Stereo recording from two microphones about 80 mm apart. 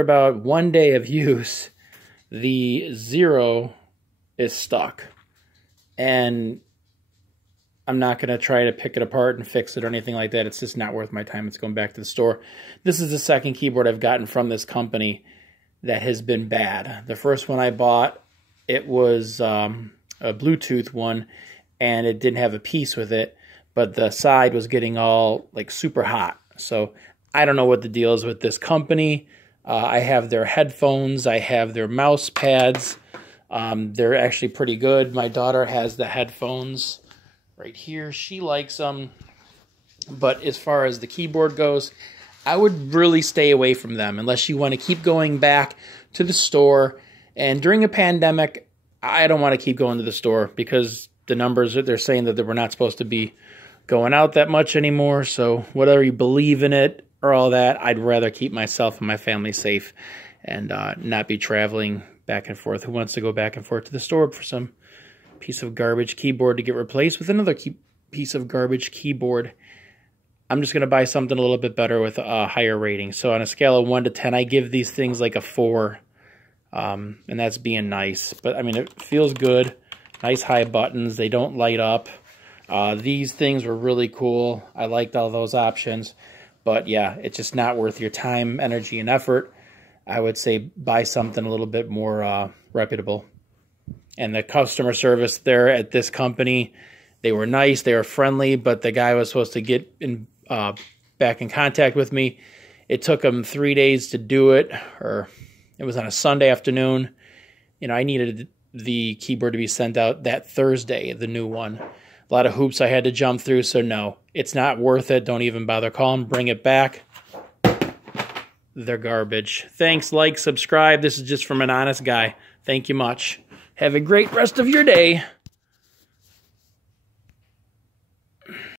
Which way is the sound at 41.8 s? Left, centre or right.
Right.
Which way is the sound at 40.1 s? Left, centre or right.
Right.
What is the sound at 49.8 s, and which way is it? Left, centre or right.
Speech, right.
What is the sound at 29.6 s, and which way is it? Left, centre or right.
Speech, right.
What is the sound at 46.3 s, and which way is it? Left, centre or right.
Speech, right.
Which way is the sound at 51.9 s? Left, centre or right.
Right.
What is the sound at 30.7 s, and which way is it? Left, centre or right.
Speech, centre.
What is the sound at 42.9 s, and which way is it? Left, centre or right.
Speech, right.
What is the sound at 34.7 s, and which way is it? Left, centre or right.
Speech, right.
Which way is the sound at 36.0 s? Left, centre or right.
Centre.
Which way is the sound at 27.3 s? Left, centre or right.
Right.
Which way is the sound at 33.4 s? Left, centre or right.
Right.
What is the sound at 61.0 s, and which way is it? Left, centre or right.
Speech, right.